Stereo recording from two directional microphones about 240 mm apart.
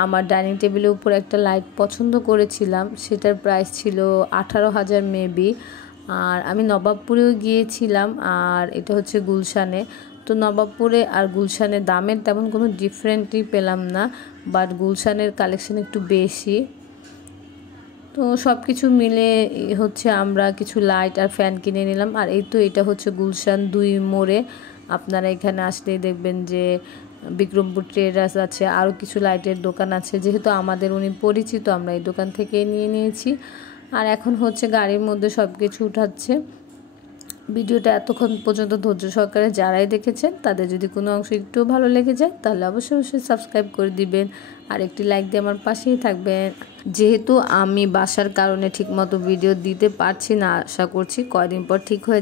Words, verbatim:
আমার ডাইনিং টেবিলের উপর একটা লাইট পছন্দ করেছিলাম, সেটার প্রাইস ছিল আঠারো হাজার মেবি। আর আমি নবাবপুরেও গিয়েছিলাম, আর এটা হচ্ছে গুলশানে। তো নবাবপুরে আর গুলশানে দামের তেমন কোনো ডিফারেন্টই পেলাম না, বাট গুলশানের কালেকশন একটু বেশি। তো সব কিছু মিলে হচ্ছে আমরা কিছু লাইট আর ফ্যান কিনে নিলাম। আর এই তো এটা হচ্ছে গুলশান দুই মোড়ে, আপনারা এখানে আসলেই দেখবেন যে বিক্রমপুর ট্রেডার্স আছে, আরও কিছু লাইটের দোকান আছে। যেহেতু আমাদের উনি পরিচিত, আমরা এই দোকান থেকে নিয়ে নিয়েছি। আর এখন হচ্ছে গাড়ির মধ্যে সব কিছু উঠাচ্ছে। ভিডিওটা এতক্ষণ পর্যন্ত ধৈর্য সহকারে যারাই দেখেছেন, তাদের যদি কোনো অংশ একটু ভালো লেগে যায় তাহলে অবশ্যই অবশ্যই সাবস্ক্রাইব করে দিবেন আর একটি লাইক দিয়ে আমার পাশেই থাকবেন। যেহেতু আমি বাসার কারণে ঠিকমতো ভিডিও দিতে পারছি না, আশা করছি কয়দিন পর ঠিক হয়ে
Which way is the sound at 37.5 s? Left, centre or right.
Left.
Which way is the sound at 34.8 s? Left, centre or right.
Left.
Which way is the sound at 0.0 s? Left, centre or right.
Left.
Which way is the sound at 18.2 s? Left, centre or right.
Left.